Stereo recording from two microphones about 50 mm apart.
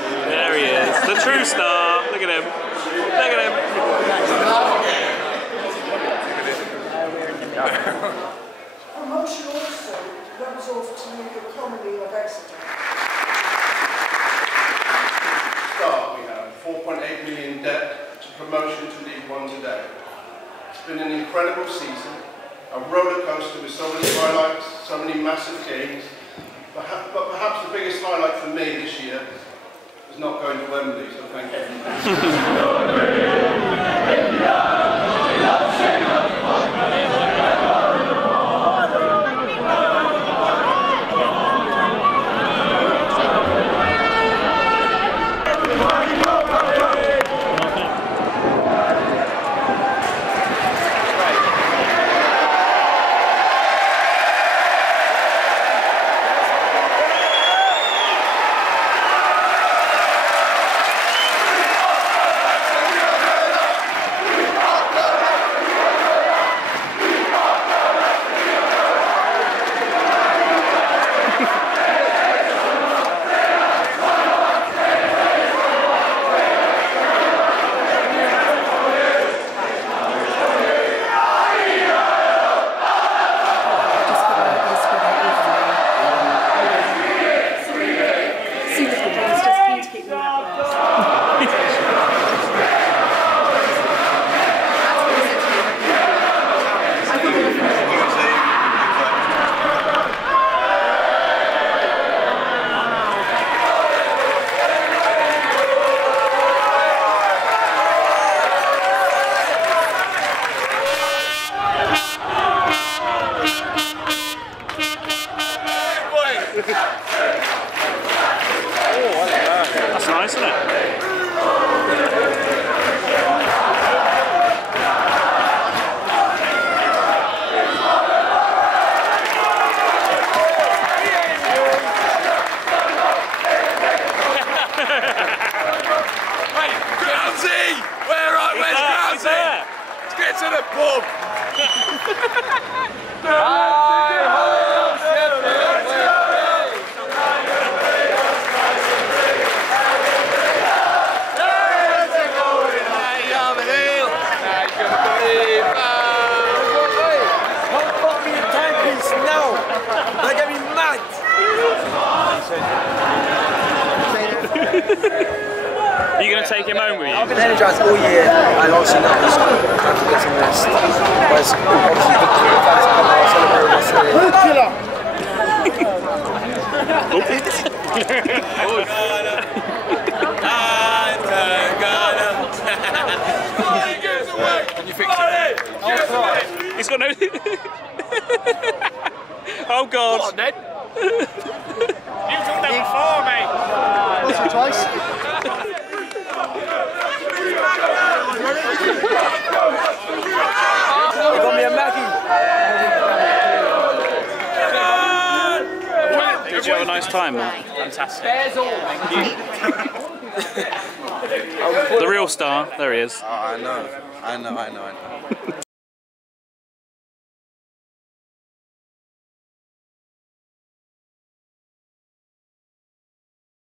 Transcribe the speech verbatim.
There he is, the true star. Look at him. Look at him. Promotion also runs off to make a comedy of Exeter. Start we have four point eight million debt to promotion to League One today. It's been an incredible season, a roller coaster with so many highlights, so many massive games. But perhaps the biggest highlight for me this year is not going to Wembley, so thank you. That's nice, isn't it? Wait, Groundsy! Where are where's Groundsy? Let's get to the pub! Are you going to take him home with you? I've been energised all year, and obviously now I'm trying to get some rest. Whereas obviously good to the fact that I'm Can you fix it? Oh, he's got no... Oh God! What, Ned? You've done that before, mate. Once or twice. You got me a Maggie. Did you have a nice time, man? Fantastic. Thank you. The real star. There he is. Oh, I know. I know. I know. I know.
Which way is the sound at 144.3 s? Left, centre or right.
Centre.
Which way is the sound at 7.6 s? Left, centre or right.
Left.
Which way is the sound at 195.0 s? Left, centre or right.
Centre.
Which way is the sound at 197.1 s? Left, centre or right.
Centre.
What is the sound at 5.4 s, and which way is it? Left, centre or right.
Chatter, centre.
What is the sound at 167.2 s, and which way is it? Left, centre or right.
A man's voice, centre.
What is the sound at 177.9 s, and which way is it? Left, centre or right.
Speech, centre.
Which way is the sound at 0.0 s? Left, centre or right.
Centre.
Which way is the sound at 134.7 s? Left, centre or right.
Centre.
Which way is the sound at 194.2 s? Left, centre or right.
Left.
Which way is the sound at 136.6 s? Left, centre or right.
Centre.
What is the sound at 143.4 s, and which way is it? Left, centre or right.
Speech, centre.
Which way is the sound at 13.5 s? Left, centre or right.
Centre.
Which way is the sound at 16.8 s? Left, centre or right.
Centre.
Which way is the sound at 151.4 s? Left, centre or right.
Centre.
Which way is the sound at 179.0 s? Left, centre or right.
Centre.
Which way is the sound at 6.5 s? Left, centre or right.
Centre.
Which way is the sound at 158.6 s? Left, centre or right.
Centre.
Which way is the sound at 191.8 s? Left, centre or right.
Centre.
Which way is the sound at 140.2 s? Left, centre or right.
Centre.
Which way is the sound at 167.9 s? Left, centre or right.
Centre.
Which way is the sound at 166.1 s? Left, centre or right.
Centre.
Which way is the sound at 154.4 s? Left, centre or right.
Centre.